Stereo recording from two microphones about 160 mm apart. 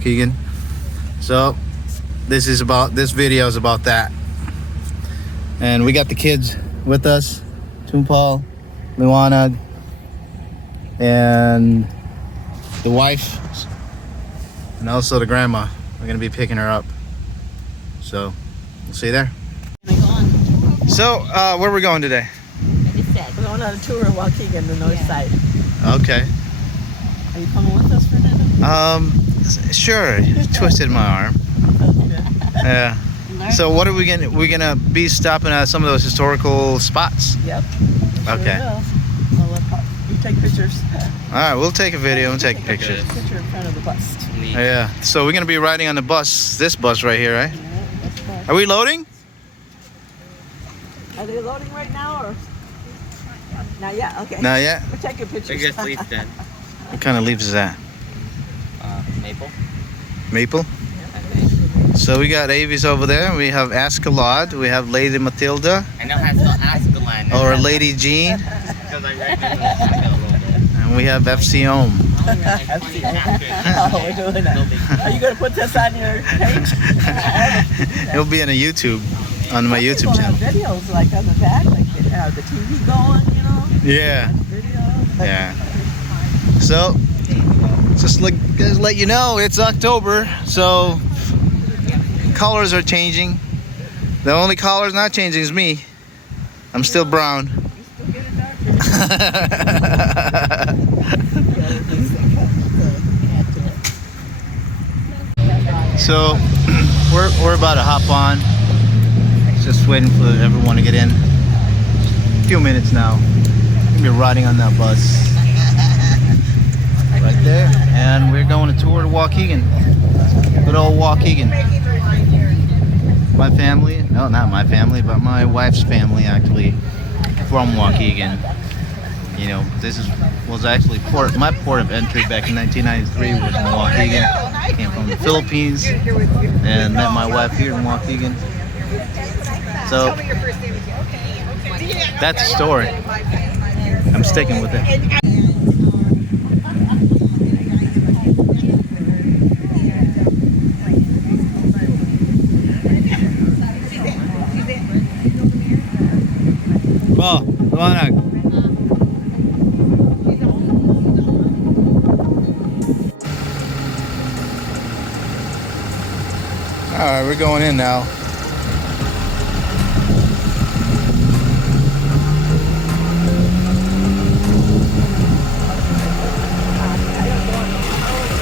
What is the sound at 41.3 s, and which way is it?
Speech, 20° right (ahead or behind).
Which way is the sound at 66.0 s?
90° right.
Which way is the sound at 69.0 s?
65° right (ahead or behind).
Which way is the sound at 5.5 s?
40° right (ahead or behind).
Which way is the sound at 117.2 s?
30° left (ahead or behind).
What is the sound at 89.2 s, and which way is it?
Speech, 25° right (ahead or behind).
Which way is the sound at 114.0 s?
10° left (ahead or behind).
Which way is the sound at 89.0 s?
5° right (ahead or behind).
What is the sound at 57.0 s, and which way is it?
Speech, 25° right (ahead or behind).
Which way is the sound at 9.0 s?
30° right (ahead or behind).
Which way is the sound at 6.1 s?
80° right.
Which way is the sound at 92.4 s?
20° right (ahead or behind).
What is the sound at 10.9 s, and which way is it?
Speech, 20° right (ahead or behind).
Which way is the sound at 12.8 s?
65° right (ahead or behind).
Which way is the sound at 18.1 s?
5° left (ahead or behind).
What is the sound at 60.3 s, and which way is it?
Speech, 15° right (ahead or behind).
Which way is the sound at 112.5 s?
10° right (ahead or behind).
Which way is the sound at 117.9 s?
15° left (ahead or behind).